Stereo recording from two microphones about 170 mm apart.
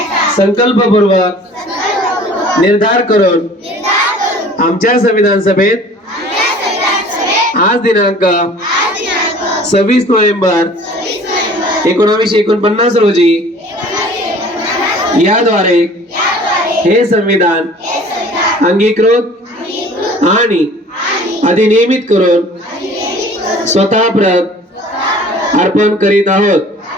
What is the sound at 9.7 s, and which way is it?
Speech, 45° left (ahead or behind).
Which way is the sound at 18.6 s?
40° right (ahead or behind).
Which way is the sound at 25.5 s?
45° right (ahead or behind).